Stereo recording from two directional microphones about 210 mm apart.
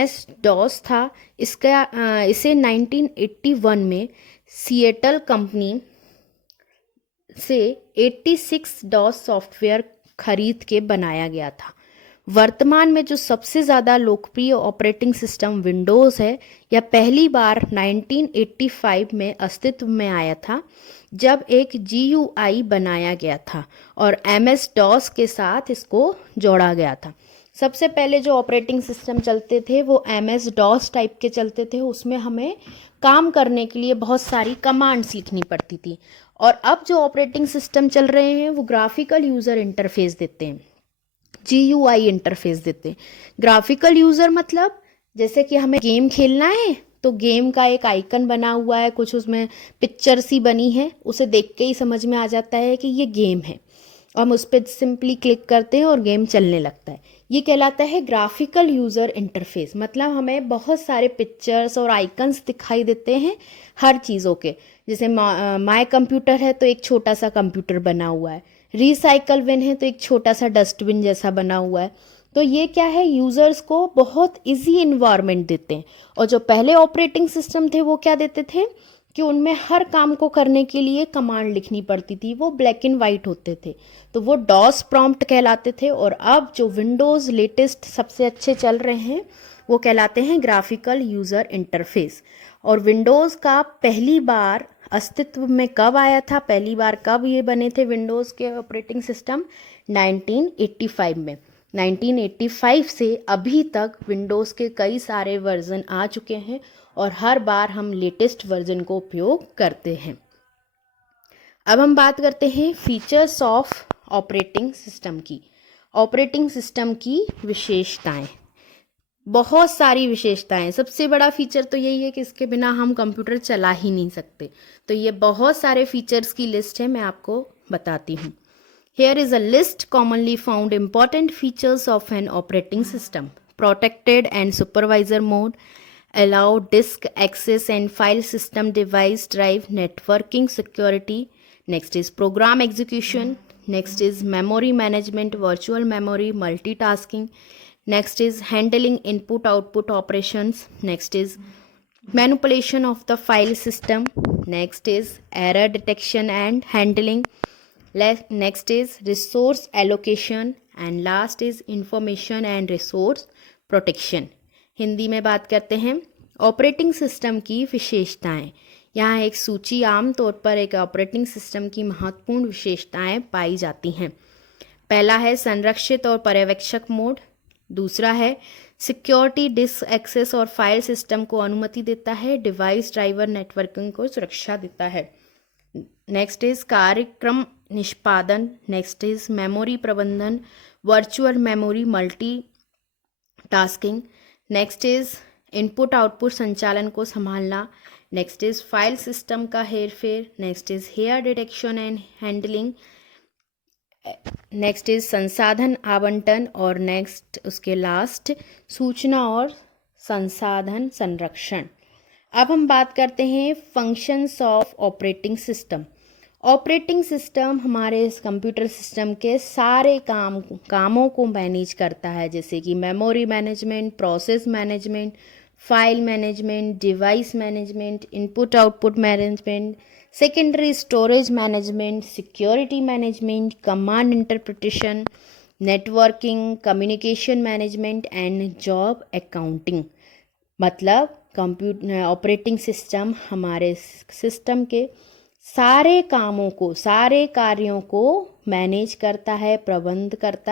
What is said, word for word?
S DOS था। इसका इसे नाइनटीन एटी वन में सिएटल कंपनी से छियासी डॉस सॉफ्टवेयर खरीद के बनाया गया था। वर्तमान में जो सबसे ज़्यादा लोकप्रिय ऑपरेटिंग सिस्टम विंडोज़ है, यह पहली बार नाइनटीन एटी फाइव में अस्तित्व में आया था जब एक जी यू आई बनाया गया था और एम एस डॉस के साथ इसको जोड़ा गया था। सबसे पहले जो ऑपरेटिंग सिस्टम चलते थे वो एम एस डॉस टाइप के चलते थे। उसमें हमें काम करने के लिए बहुत सारी कमांड्स लिखनी पड़ती थी और अब जो ऑपरेटिंग सिस्टम चल रहे हैं वो ग्राफिकल यूज़र इंटरफेस देते हैं, जी यू आई इंटरफेस देते हैं। ग्राफिकल यूज़र मतलब जैसे कि हमें गेम खेलना है तो गेम का एक आइकन बना हुआ है, कुछ उसमें पिक्चर सी बनी है, उसे देख के ही समझ में आ जाता है कि ये गेम है। हम उस पर सिंपली क्लिक करते हैं और गेम चलने लगता है। ये कहलाता है ग्राफिकल यूज़र इंटरफेस। मतलब हमें बहुत सारे पिक्चर्स और आइकन्स दिखाई देते हैं हर चीज़ों के। जैसे माय कंप्यूटर है तो एक छोटा सा कंप्यूटर बना हुआ है, रिसाइकल बिन है तो एक छोटा सा डस्टबिन जैसा बना हुआ है। तो ये क्या है, यूज़र्स को बहुत इजी इन्वायरमेंट देते हैं। और जो पहले ऑपरेटिंग सिस्टम थे वो क्या देते थे कि उनमें हर काम को करने के लिए कमांड लिखनी पड़ती थी, वो ब्लैक एंड वाइट होते थे, तो वो डॉस प्रॉम्प्ट कहलाते थे। और अब जो विंडोज़ लेटेस्ट सबसे अच्छे चल रहे हैं वो कहलाते हैं ग्राफिकल यूज़र इंटरफेस। और विंडोज़ का पहली बार अस्तित्व में कब आया था, पहली बार कब ये बने थे विंडोज़ के operating system, nineteen eighty five में। नाइनटीन एटी फाइव से अभी तक विंडोज़ के कई सारे वर्जन आ चुके हैं और हर बार हम लेटेस्ट वर्जन को उपयोग करते हैं। अब हम बात करते हैं फीचर्स ऑफ ऑपरेटिंग सिस्टम की। ऑपरेटिंग सिस्टम की विशेषताएं, बहुत सारी विशेषताएं। सबसे बड़ा फीचर तो यही है कि इसके बिना हम कंप्यूटर चला ही नहीं सकते। तो ये बहुत सारे फीचर्स की लिस्ट है, मैं आपको बताती हूँ। Here is a list commonly found important features of an operating system. Protected and supervisor mode, allow disk access and file system device drive networking security. Next is program execution. Next is memory management, virtual memory, multitasking. Next is handling input output operations. Next is manipulation of the file system. Next is error detection and handling. Next is resource allocation and last is information and resource protection. Hindi में बात करते हैं operating system की विशेषताएं। यहाँ एक सूची आम तौर पर एक ऑपरेटिंग सिस्टम की महत्वपूर्ण विशेषताएं पाई जाती हैं। पहला है संरक्षित और पर्यवेक्षक मोड। दूसरा है सिक्योरिटी, डिस्क एक्सेस और फाइल सिस्टम को अनुमति देता है, डिवाइस ड्राइवर नेटवर्किंग को सुरक्षा देता है। नेक्स्ट इज कार्यक्रम निष्पादन। नेक्स्ट इज मेमोरी प्रबंधन, virtual memory, multi tasking. Next is input output संचालन को संभालना। नेक्स्ट इज फाइल सिस्टम का हेरफेर। Next is here detection and handling. Next is संसाधन आवंटन और नेक्स्ट उसके लास्ट सूचना और संसाधन संरक्षण। अब हम बात करते हैं functions of operating system. Operating system हमारे इस कंप्यूटर सिस्टम के सारे काम कामों को मैनेज करता है, जैसे कि memory management, process management, file management, device management, input output management, secondary storage management, security management, command interpretation, networking, communication management and job accounting. मतलब कंप्यूटर ऑपरेटिंग सिस्टम हमारे सिस्टम के सारे कामों को, सारे कार्यों को मैनेज करता है, प्रबंध करता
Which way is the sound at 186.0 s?
50° left (ahead or behind).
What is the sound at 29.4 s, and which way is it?
A woman's voice, 40° left (ahead or behind).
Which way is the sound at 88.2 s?
20° left (ahead or behind).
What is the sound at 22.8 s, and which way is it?
A woman's voice, 45° left (ahead or behind).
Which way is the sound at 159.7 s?
30° left (ahead or behind).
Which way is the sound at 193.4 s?
60° left (ahead or behind).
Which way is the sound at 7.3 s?
45° left (ahead or behind).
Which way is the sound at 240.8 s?
35° left (ahead or behind).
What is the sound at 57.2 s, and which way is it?
A woman's voice, 25° left (ahead or behind).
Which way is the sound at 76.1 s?
20° left (ahead or behind).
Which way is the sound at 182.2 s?
55° left (ahead or behind).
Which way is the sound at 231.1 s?
15° left (ahead or behind).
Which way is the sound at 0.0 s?
45° left (ahead or behind).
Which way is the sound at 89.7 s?
35° left (ahead or behind).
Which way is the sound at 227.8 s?
40° left (ahead or behind).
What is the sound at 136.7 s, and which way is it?
Speech, 50° left (ahead or behind).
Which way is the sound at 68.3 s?
30° left (ahead or behind).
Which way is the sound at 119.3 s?
40° left (ahead or behind).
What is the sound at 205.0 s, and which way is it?
A woman's voice, 40° left (ahead or behind).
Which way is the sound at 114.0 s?
20° left (ahead or behind).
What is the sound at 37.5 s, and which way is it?
Speech, 45° left (ahead or behind).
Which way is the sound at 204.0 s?
30° left (ahead or behind).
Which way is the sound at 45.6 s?
40° left (ahead or behind).